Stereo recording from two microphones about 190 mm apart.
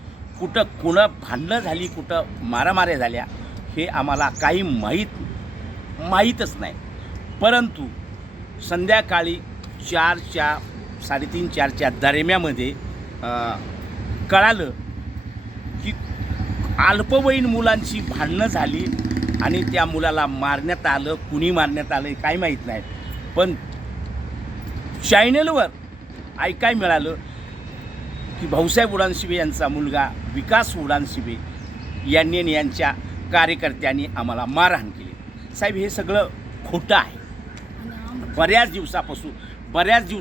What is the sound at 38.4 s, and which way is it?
A man's voice, 10° right (ahead or behind).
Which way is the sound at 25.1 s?
5° right (ahead or behind).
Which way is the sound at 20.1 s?
Centre (ahead or behind).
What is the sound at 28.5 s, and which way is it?
A man's voice, 5° right (ahead or behind).